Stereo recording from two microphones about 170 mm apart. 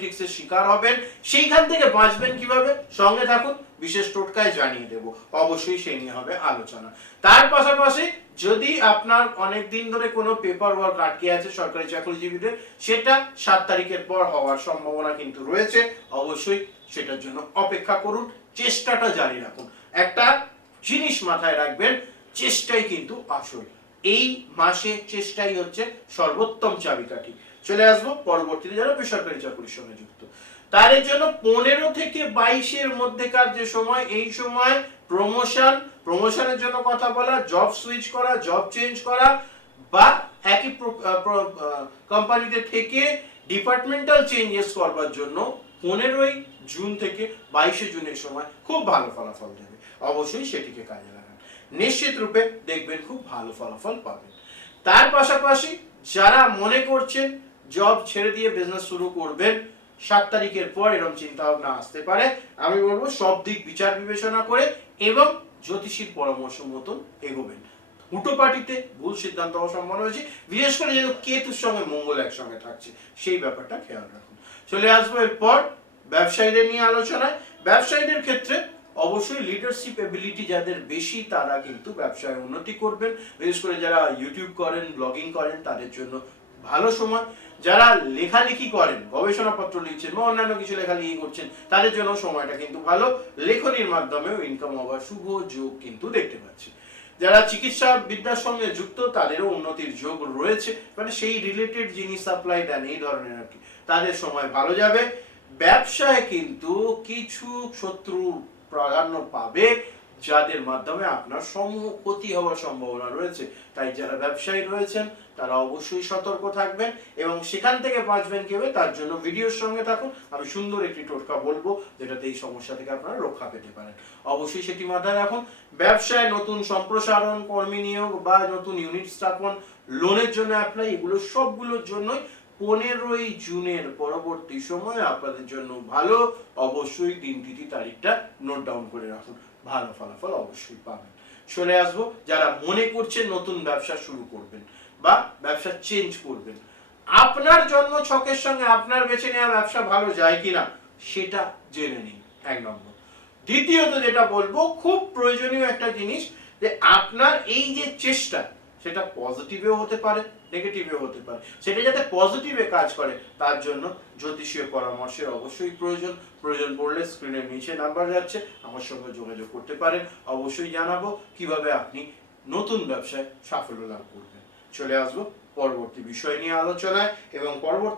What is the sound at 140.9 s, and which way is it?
A man's voice, 10° left (ahead or behind).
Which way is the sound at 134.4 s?
10° left (ahead or behind).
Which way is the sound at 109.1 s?
30° left (ahead or behind).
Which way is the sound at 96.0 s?
10° left (ahead or behind).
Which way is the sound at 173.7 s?
30° left (ahead or behind).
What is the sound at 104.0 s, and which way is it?
A man's voice, 10° left (ahead or behind).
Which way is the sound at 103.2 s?
20° left (ahead or behind).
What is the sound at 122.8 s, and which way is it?
Speech, 25° left (ahead or behind).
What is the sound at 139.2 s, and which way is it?
A man's voice, 10° left (ahead or behind).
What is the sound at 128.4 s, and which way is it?
Speech, 10° left (ahead or behind).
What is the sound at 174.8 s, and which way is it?
Speech, 10° left (ahead or behind).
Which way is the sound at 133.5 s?
10° left (ahead or behind).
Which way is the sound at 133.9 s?
25° left (ahead or behind).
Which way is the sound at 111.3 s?
5° left (ahead or behind).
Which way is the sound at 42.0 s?
10° left (ahead or behind).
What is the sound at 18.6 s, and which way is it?
Speech, 10° left (ahead or behind).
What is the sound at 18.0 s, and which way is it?
Speech, 25° left (ahead or behind).